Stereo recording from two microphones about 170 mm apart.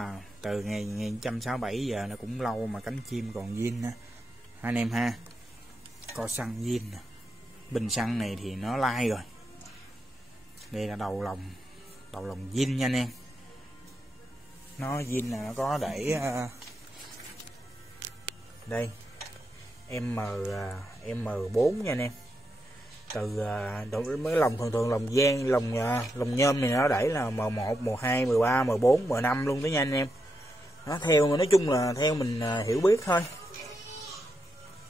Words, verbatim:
À, từ ngày ngày một trăm sáu mươi bảy giờ nó cũng lâu mà cánh chim còn zin ha anh em ha. Co xăng zin, bình xăng này thì nó lai rồi. Đây là đầu lồng, đầu lồng zin nha anh em. Nó zin là nó có để uh, đây M uh, M bốn nha anh em. Từ uh, mấy lồng thường thường lồng gian, lồng uh, lồng nhôm này nó để là M một, M hai, M ba, M bốn, M năm luôn đó nha anh em. Nó theo mà nói chung là theo mình uh, hiểu biết thôi.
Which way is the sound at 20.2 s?
Centre (ahead or behind).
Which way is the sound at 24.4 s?
20° left (ahead or behind).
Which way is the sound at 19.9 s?
15° left (ahead or behind).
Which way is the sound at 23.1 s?
Centre (ahead or behind).